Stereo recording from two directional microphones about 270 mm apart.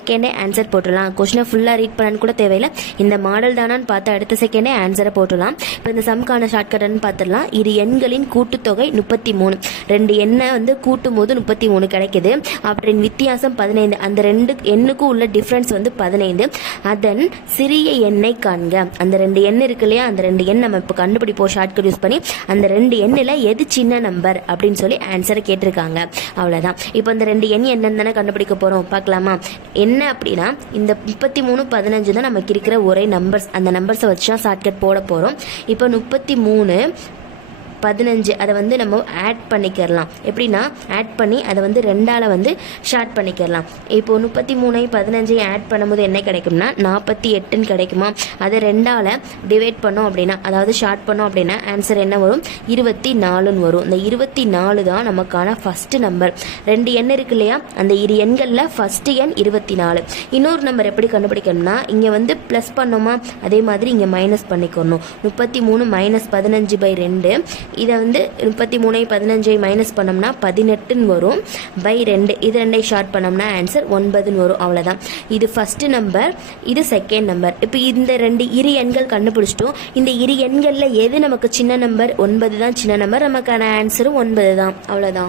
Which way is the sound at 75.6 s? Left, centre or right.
Right.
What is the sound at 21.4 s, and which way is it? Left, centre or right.
A woman's voice, right.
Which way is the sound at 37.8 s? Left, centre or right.
Right.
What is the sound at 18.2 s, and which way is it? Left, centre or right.
A woman's voice, right.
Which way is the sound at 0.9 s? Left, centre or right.
Right.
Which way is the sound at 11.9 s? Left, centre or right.
Right.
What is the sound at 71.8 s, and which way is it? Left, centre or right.
A woman's voice, right.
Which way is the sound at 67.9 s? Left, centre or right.
Right.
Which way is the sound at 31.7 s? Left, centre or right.
Right.